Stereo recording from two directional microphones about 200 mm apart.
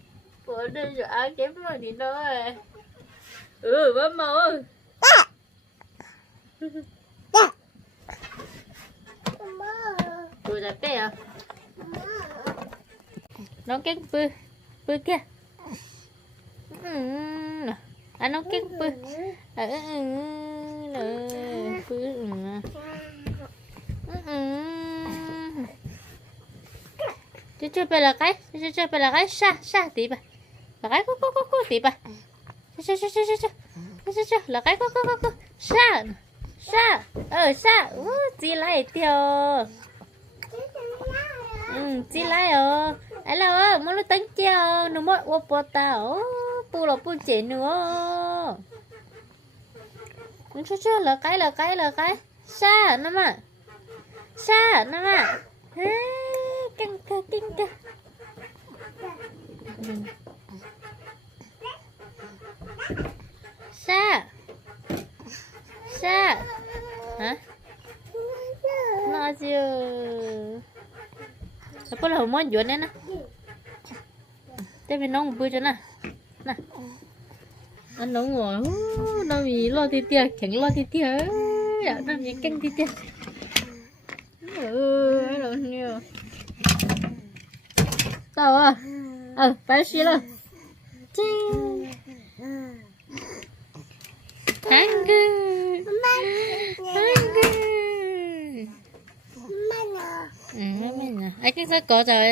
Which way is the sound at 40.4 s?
20° right (ahead or behind).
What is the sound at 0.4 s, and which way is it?
A woman's voice, 10° left (ahead or behind).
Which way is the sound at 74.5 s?
15° right (ahead or behind).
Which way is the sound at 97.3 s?
50° right (ahead or behind).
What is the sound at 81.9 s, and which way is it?
A woman's voice, centre (ahead or behind).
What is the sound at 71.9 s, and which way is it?
A woman's voice, 10° right (ahead or behind).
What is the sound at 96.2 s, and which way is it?
A woman's voice, 50° right (ahead or behind).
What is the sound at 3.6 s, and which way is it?
Speech, 10° left (ahead or behind).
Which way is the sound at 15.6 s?
20° right (ahead or behind).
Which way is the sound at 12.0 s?
35° right (ahead or behind).